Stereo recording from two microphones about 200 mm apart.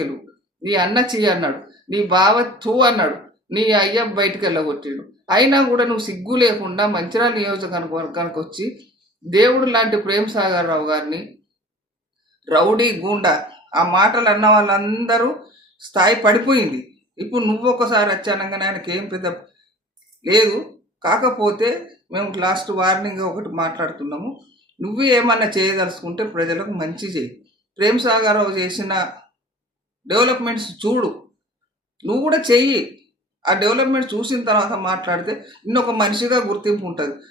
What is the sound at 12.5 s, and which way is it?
Speech, 20° right (ahead or behind).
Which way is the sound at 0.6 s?
20° right (ahead or behind).